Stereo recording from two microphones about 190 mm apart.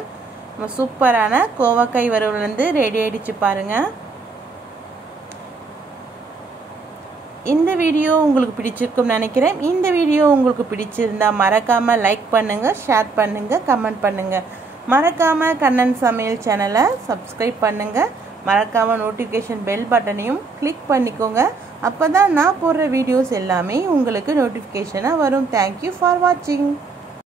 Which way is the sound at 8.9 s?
10° right (ahead or behind).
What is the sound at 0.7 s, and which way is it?
A woman's voice, 10° right (ahead or behind).